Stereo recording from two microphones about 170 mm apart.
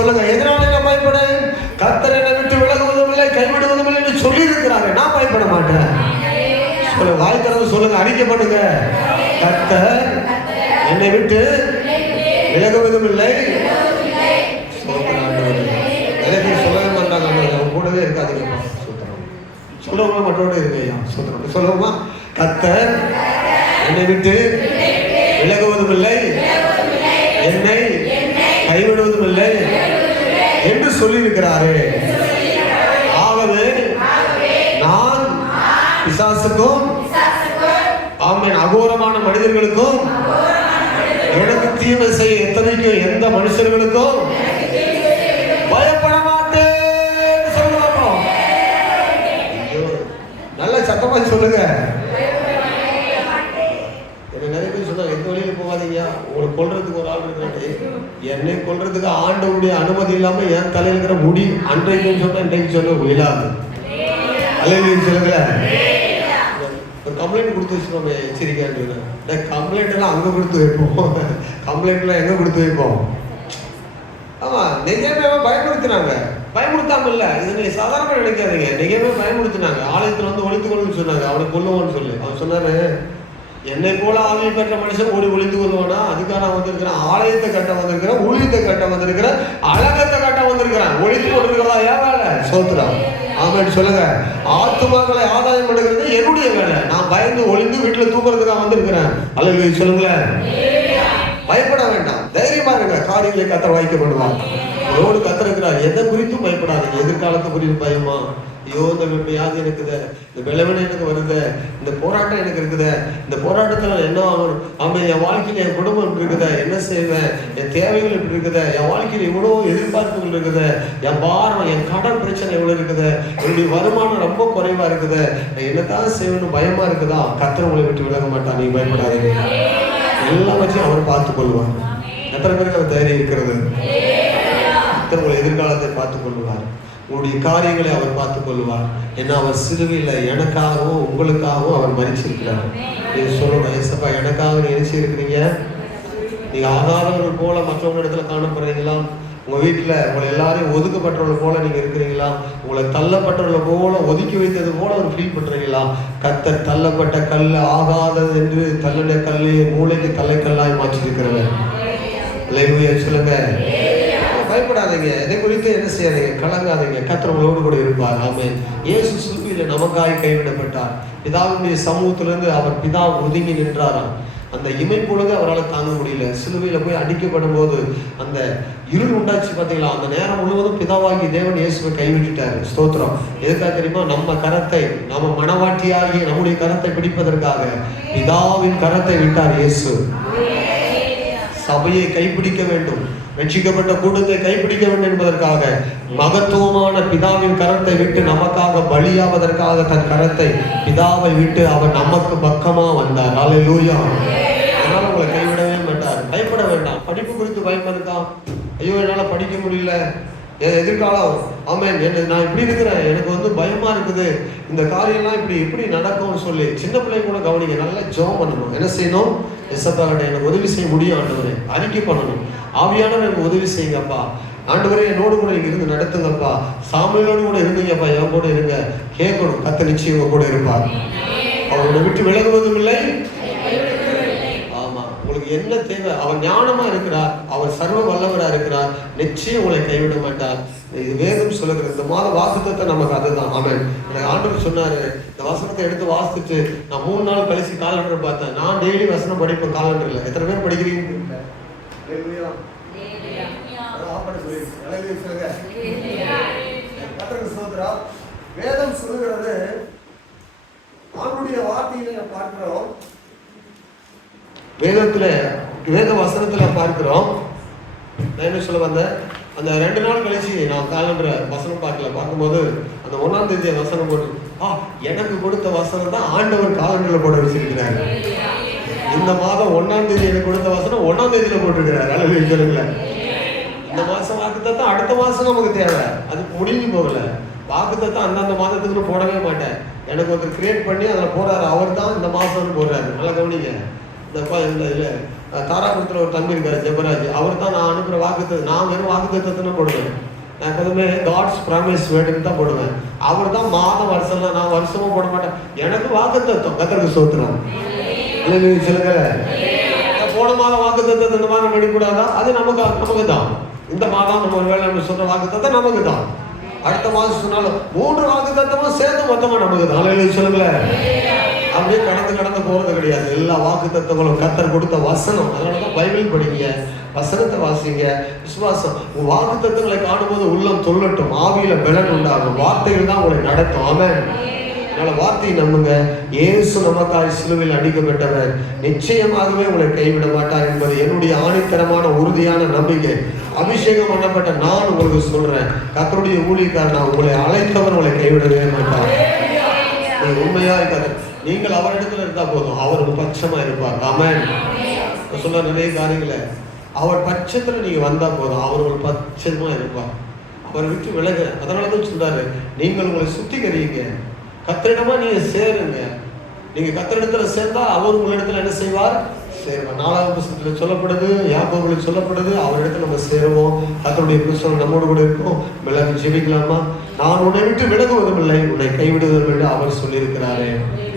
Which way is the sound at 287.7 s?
35° left (ahead or behind).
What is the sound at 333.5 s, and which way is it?
A man's voice, 35° left (ahead or behind).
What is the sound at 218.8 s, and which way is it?
A man's voice, 35° left (ahead or behind).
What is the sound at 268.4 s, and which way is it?
A man's voice, 35° left (ahead or behind).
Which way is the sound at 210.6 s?
35° left (ahead or behind).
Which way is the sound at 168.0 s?
35° left (ahead or behind).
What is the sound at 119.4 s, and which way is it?
A man's voice, 35° left (ahead or behind).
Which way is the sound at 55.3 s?
35° left (ahead or behind).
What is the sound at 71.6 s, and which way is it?
A man's voice, 35° left (ahead or behind).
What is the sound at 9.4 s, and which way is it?
A man's voice, 35° left (ahead or behind).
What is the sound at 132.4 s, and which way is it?
A man's voice, 35° left (ahead or behind).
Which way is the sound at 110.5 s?
35° left (ahead or behind).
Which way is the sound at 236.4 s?
35° left (ahead or behind).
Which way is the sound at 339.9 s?
35° left (ahead or behind).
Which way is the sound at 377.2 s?
35° left (ahead or behind).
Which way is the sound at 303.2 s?
35° left (ahead or behind).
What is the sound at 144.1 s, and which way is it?
A man's voice, 35° left (ahead or behind).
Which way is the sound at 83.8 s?
35° left (ahead or behind).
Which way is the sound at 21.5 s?
35° left (ahead or behind).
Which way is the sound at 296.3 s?
35° left (ahead or behind).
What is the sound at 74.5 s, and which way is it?
A man's voice, 35° left (ahead or behind).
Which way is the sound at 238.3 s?
35° left (ahead or behind).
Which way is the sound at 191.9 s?
35° left (ahead or behind).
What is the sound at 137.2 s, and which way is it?
A man's voice, 35° left (ahead or behind).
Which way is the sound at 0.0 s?
35° left (ahead or behind).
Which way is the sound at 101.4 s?
35° left (ahead or behind).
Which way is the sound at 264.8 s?
35° left (ahead or behind).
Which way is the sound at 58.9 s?
35° left (ahead or behind).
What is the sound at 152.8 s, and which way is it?
A man's voice, 35° left (ahead or behind).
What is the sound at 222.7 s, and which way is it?
A man's voice, 35° left (ahead or behind).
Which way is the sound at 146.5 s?
35° left (ahead or behind).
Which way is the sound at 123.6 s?
35° left (ahead or behind).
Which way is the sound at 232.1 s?
35° left (ahead or behind).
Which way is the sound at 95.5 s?
35° left (ahead or behind).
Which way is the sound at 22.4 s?
35° left (ahead or behind).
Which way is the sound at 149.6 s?
35° left (ahead or behind).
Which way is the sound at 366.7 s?
35° left (ahead or behind).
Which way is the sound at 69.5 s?
35° left (ahead or behind).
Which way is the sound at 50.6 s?
35° left (ahead or behind).